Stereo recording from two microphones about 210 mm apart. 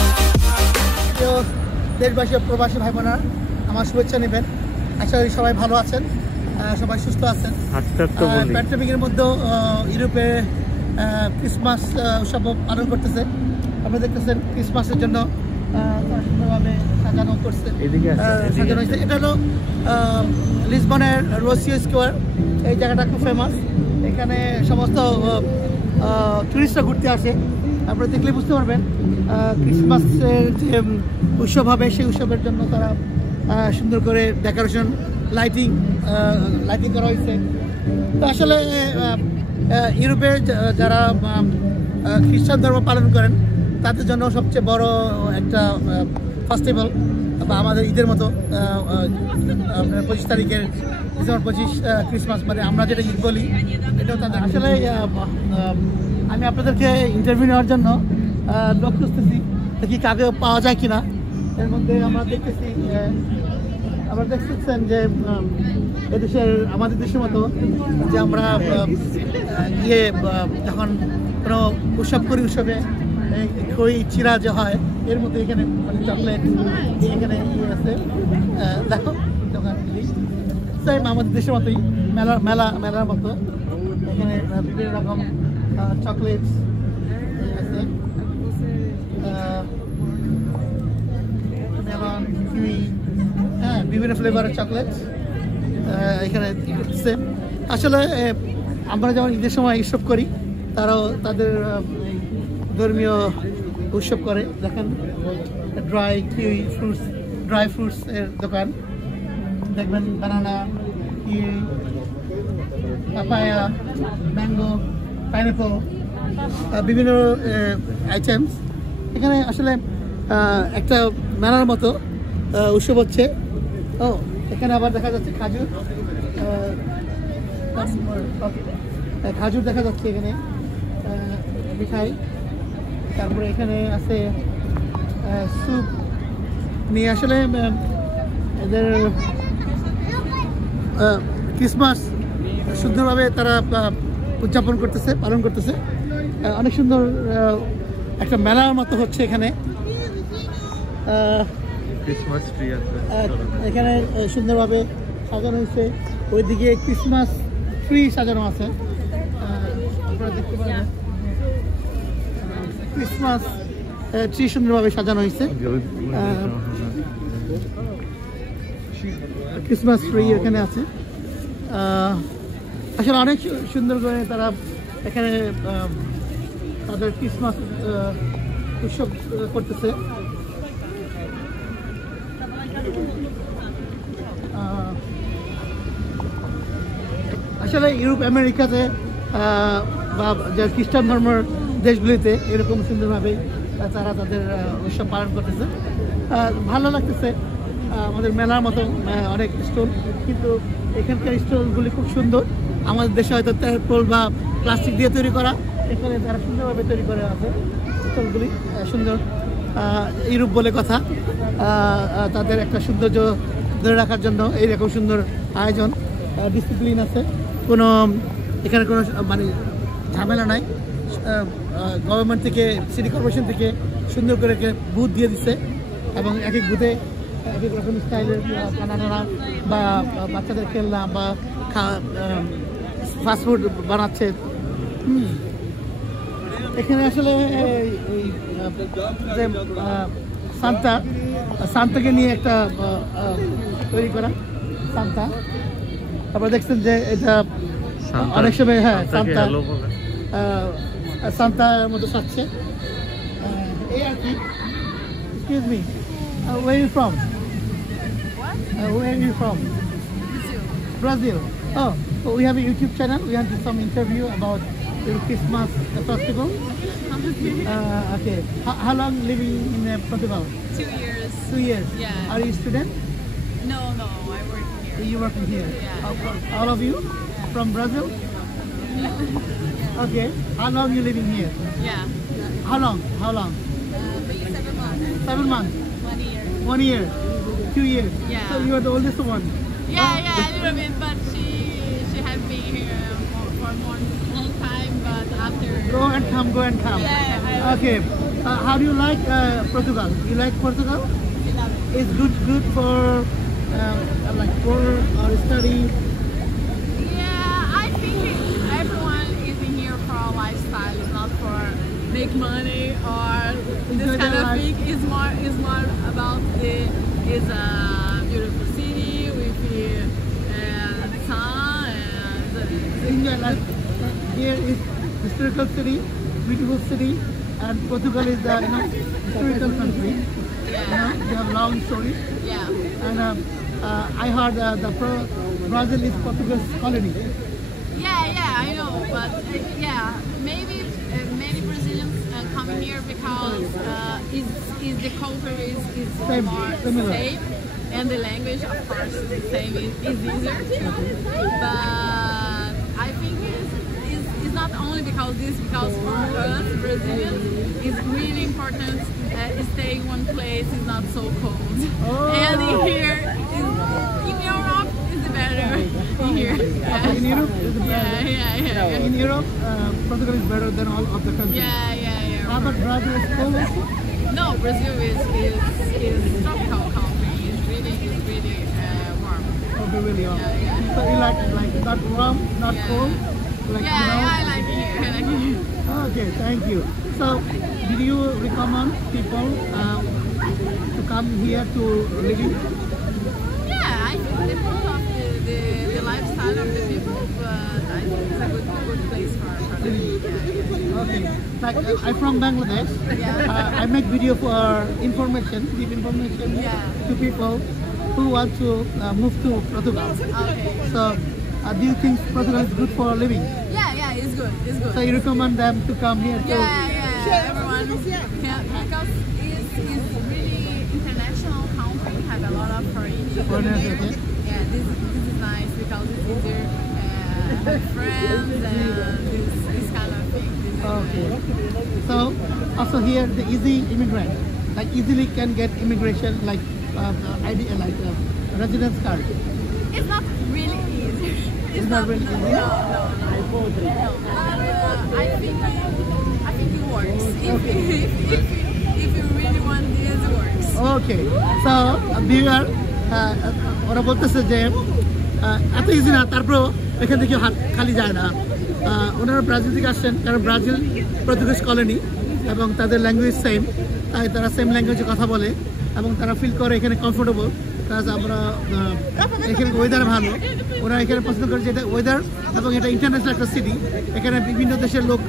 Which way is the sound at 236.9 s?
25° left (ahead or behind).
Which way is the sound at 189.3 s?
Centre (ahead or behind).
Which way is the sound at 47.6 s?
10° right (ahead or behind).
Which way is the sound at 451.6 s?
Centre (ahead or behind).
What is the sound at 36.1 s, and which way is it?
Speech, 10° right (ahead or behind).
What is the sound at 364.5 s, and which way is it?
Vehicle, 5° right (ahead or behind).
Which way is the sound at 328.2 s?
50° right (ahead or behind).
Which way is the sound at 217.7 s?
5° left (ahead or behind).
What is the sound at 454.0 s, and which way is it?
Speech, centre (ahead or behind).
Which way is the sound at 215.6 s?
15° left (ahead or behind).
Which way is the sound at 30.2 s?
20° right (ahead or behind).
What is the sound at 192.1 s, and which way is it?
A man's voice, 10° right (ahead or behind).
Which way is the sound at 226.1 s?
Centre (ahead or behind).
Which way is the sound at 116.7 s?
10° right (ahead or behind).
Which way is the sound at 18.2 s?
10° left (ahead or behind).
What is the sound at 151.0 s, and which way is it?
Speech, 45° right (ahead or behind).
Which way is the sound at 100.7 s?
25° left (ahead or behind).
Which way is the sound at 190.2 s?
Centre (ahead or behind).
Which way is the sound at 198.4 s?
Centre (ahead or behind).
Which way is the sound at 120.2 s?
10° right (ahead or behind).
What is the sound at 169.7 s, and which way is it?
A woman's voice, 15° left (ahead or behind).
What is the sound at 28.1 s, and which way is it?
Speech, centre (ahead or behind).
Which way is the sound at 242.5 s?
20° left (ahead or behind).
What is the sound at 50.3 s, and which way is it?
Speech, 15° right (ahead or behind).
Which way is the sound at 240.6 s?
Centre (ahead or behind).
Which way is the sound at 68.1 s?
Centre (ahead or behind).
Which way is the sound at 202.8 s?
5° right (ahead or behind).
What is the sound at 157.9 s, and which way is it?
Speech, 50° right (ahead or behind).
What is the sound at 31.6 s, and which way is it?
Speech, 10° left (ahead or behind).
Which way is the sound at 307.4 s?
5° right (ahead or behind).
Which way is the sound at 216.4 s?
25° left (ahead or behind).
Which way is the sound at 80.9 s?
5° right (ahead or behind).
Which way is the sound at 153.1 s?
50° right (ahead or behind).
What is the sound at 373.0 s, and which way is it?
Speech, 45° right (ahead or behind).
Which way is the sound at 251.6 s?
20° left (ahead or behind).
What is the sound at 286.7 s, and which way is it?
Speech, 5° left (ahead or behind).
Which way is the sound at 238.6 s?
20° left (ahead or behind).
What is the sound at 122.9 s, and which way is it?
Speech, 40° right (ahead or behind).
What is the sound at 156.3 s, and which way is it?
Speech, 50° right (ahead or behind).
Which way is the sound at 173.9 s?
Centre (ahead or behind).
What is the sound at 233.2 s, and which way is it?
Speech, 5° right (ahead or behind).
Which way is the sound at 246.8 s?
15° right (ahead or behind).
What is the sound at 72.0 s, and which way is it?
Speech, centre (ahead or behind).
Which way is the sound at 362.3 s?
5° right (ahead or behind).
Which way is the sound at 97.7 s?
Centre (ahead or behind).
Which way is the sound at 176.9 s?
10° left (ahead or behind).